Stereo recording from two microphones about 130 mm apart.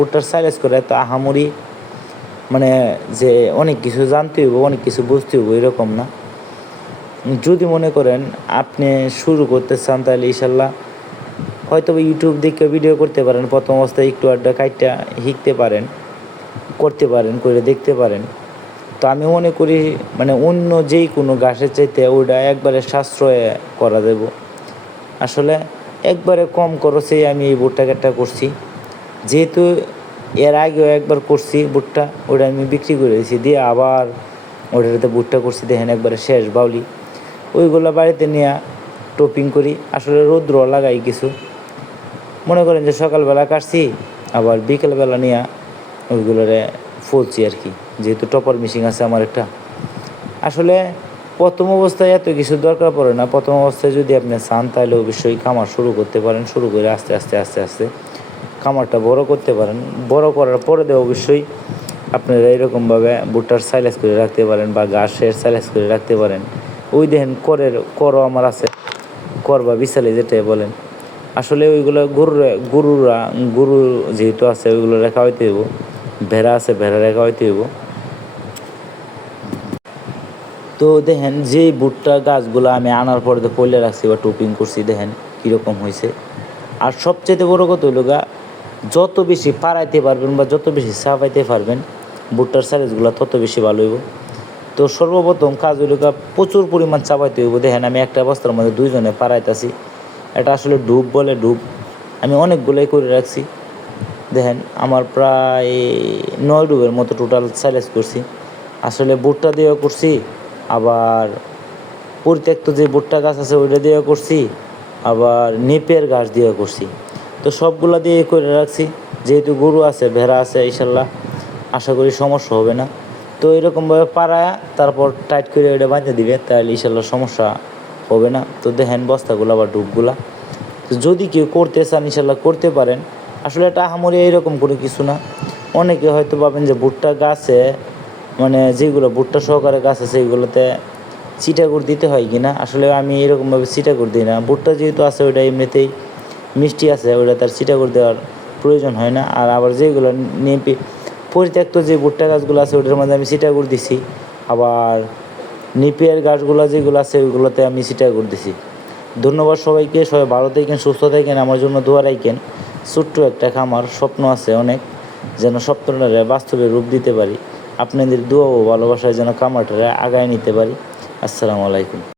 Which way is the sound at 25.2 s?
30° left (ahead or behind).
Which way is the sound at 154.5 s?
35° left (ahead or behind).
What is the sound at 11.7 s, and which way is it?
Speech, 25° left (ahead or behind).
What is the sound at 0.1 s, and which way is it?
Speech, 25° left (ahead or behind).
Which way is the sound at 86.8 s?
25° left (ahead or behind).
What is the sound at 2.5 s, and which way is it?
Speech, 30° left (ahead or behind).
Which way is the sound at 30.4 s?
30° left (ahead or behind).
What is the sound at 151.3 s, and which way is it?
A man's voice, 30° left (ahead or behind).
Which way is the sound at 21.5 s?
25° left (ahead or behind).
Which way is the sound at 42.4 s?
25° left (ahead or behind).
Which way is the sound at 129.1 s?
30° left (ahead or behind).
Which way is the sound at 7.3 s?
20° left (ahead or behind).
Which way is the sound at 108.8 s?
30° left (ahead or behind).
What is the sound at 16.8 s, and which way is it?
Speech, 30° left (ahead or behind).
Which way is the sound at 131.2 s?
35° left (ahead or behind).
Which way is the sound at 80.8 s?
30° left (ahead or behind).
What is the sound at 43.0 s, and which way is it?
Speech, 25° left (ahead or behind).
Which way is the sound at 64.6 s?
20° left (ahead or behind).